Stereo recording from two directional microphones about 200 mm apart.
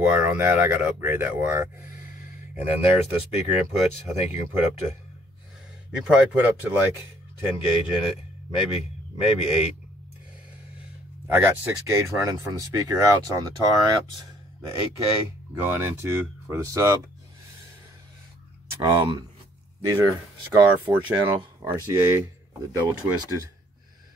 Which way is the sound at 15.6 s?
10° right (ahead or behind).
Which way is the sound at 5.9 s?
5° right (ahead or behind).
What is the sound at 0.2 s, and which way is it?
Speech, 10° right (ahead or behind).